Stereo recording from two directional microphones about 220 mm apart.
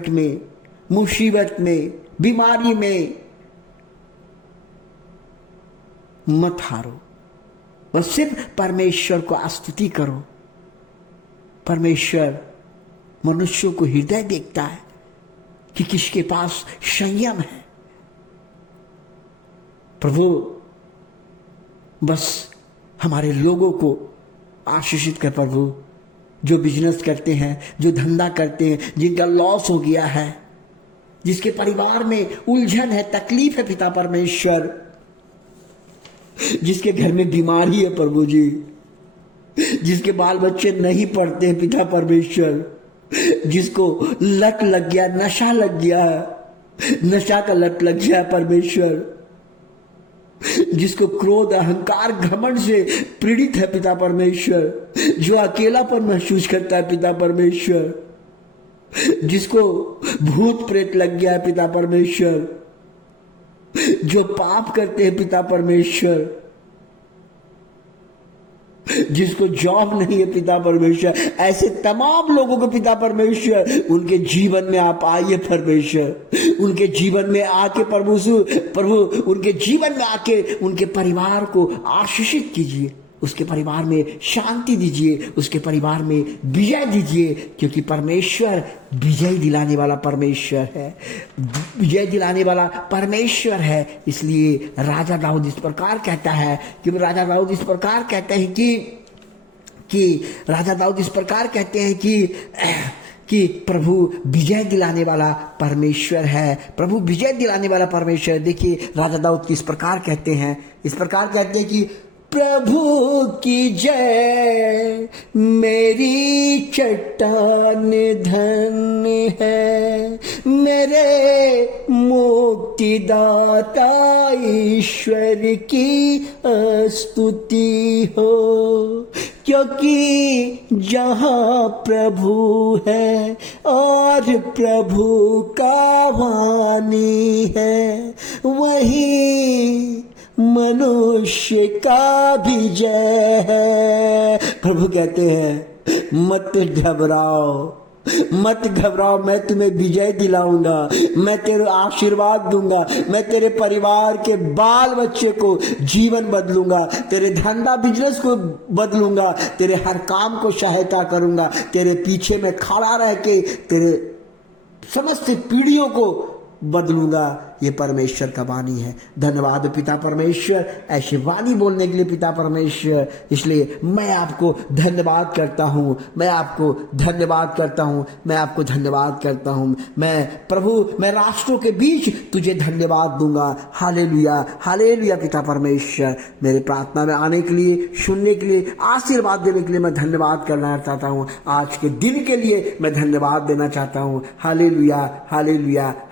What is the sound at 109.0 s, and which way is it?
A man's voice, 25° left (ahead or behind).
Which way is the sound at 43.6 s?
35° left (ahead or behind).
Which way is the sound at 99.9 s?
45° left (ahead or behind).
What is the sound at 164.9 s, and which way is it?
A man's voice, 35° left (ahead or behind).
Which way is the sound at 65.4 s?
40° left (ahead or behind).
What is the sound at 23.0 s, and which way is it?
A man's voice, 45° left (ahead or behind).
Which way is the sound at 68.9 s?
40° left (ahead or behind).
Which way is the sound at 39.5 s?
40° left (ahead or behind).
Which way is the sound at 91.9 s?
40° left (ahead or behind).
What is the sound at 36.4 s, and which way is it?
A man's voice, 35° left (ahead or behind).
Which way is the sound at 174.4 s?
35° left (ahead or behind).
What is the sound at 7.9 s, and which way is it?
A woman's voice, 40° left (ahead or behind).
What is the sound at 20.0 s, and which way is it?
A man's voice, 40° left (ahead or behind).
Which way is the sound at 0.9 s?
40° left (ahead or behind).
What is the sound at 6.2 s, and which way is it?
A woman's voice, 35° left (ahead or behind).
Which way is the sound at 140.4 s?
30° left (ahead or behind).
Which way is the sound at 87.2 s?
35° left (ahead or behind).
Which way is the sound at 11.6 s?
40° left (ahead or behind).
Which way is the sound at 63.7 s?
40° left (ahead or behind).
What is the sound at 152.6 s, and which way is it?
A man's voice, 25° left (ahead or behind).